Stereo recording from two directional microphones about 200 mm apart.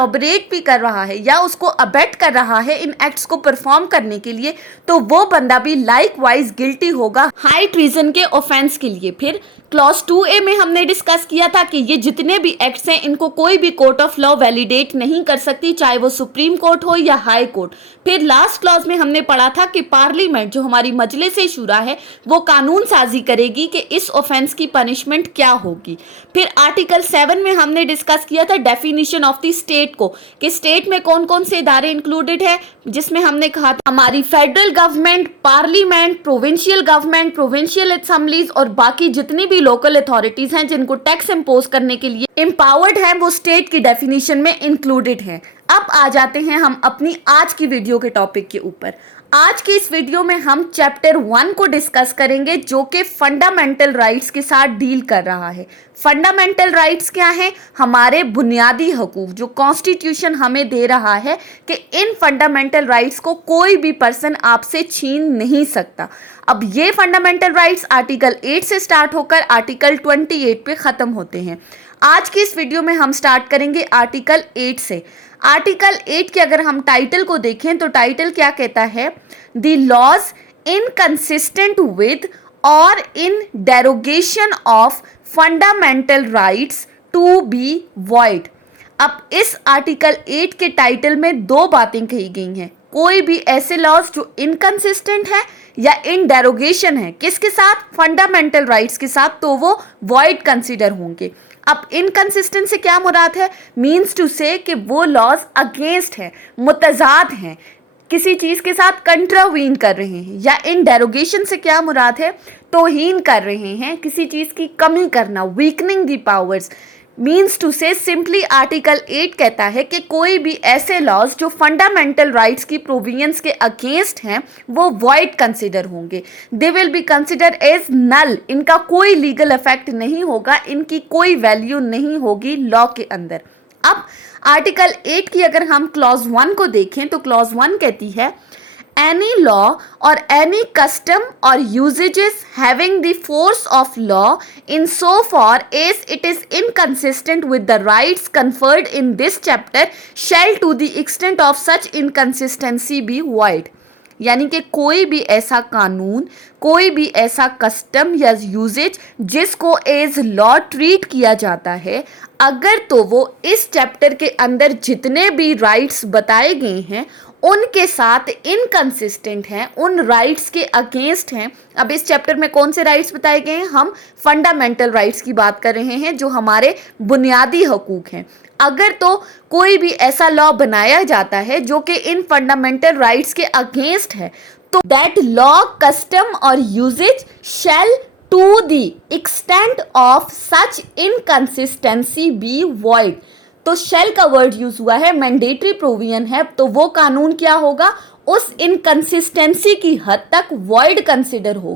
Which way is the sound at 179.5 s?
15° right (ahead or behind).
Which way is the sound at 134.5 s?
20° right (ahead or behind).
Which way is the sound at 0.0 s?
20° right (ahead or behind).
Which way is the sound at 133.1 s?
15° right (ahead or behind).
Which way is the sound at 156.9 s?
20° right (ahead or behind).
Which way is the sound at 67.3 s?
15° right (ahead or behind).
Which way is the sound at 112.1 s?
10° right (ahead or behind).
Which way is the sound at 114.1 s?
10° right (ahead or behind).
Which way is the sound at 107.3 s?
5° left (ahead or behind).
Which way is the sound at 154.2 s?
20° right (ahead or behind).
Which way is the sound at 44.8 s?
30° right (ahead or behind).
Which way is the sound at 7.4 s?
35° right (ahead or behind).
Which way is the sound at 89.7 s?
15° right (ahead or behind).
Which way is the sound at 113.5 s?
5° left (ahead or behind).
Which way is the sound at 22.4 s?
30° right (ahead or behind).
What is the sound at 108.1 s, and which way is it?
A woman's voice, 10° right (ahead or behind).